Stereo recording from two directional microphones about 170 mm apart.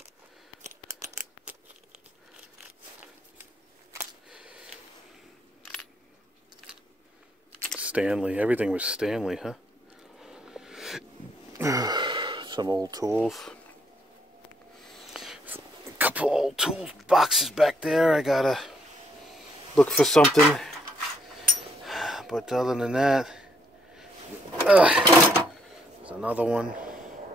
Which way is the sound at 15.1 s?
Centre (ahead or behind).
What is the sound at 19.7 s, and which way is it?
Speech, 5° left (ahead or behind).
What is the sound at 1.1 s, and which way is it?
Coin, 10° right (ahead or behind).